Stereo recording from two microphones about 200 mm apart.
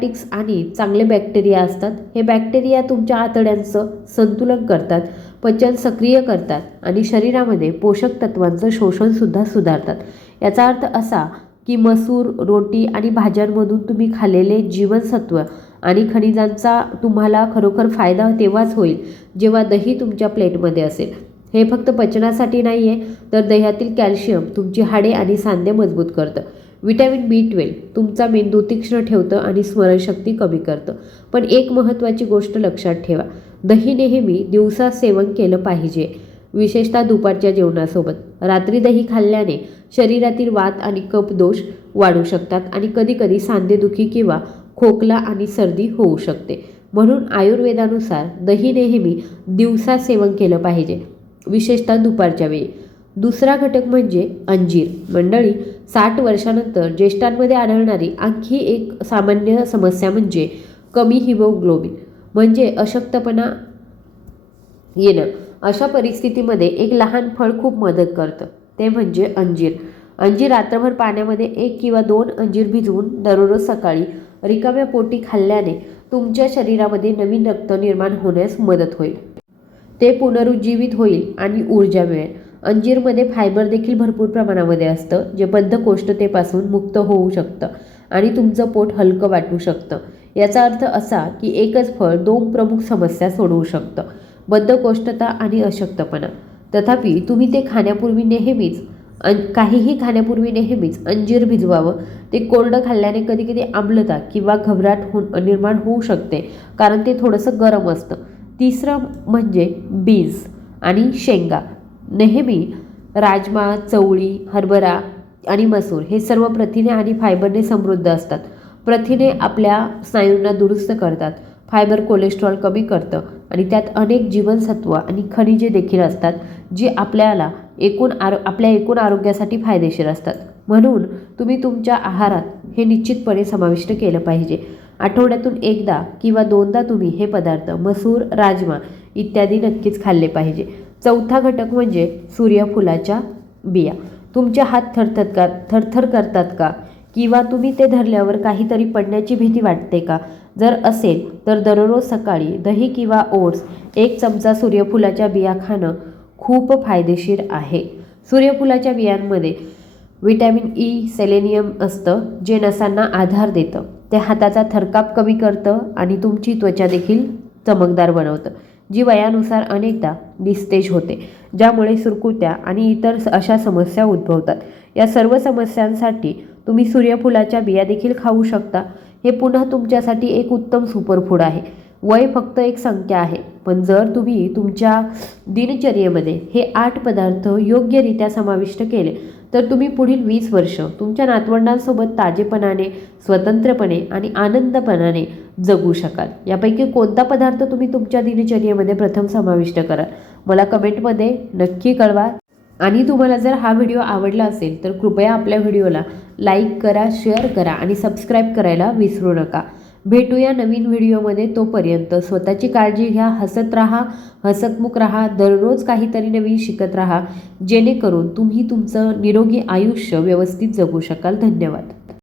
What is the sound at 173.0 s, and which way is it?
A woman's voice, 5° right (ahead or behind).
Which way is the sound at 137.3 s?
10° right (ahead or behind).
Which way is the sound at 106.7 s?
15° right (ahead or behind).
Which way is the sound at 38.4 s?
Centre (ahead or behind).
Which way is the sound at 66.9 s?
10° left (ahead or behind).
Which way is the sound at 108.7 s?
5° right (ahead or behind).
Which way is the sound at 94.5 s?
15° right (ahead or behind).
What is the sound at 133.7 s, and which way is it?
A woman's voice, 5° left (ahead or behind).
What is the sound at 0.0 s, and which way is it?
A woman's voice, 5° left (ahead or behind).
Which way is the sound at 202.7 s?
10° left (ahead or behind).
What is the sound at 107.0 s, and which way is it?
A woman's voice, 10° left (ahead or behind).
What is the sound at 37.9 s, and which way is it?
A woman's voice, 20° right (ahead or behind).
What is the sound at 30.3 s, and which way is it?
A woman's voice, 20° right (ahead or behind).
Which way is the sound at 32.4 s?
Centre (ahead or behind).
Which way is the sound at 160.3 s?
5° left (ahead or behind).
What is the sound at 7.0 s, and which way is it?
A woman's voice, 10° right (ahead or behind).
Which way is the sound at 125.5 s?
5° right (ahead or behind).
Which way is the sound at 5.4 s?
5° left (ahead or behind).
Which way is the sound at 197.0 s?
5° right (ahead or behind).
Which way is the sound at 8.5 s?
5° left (ahead or behind).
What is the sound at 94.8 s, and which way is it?
A woman's voice, 5° left (ahead or behind).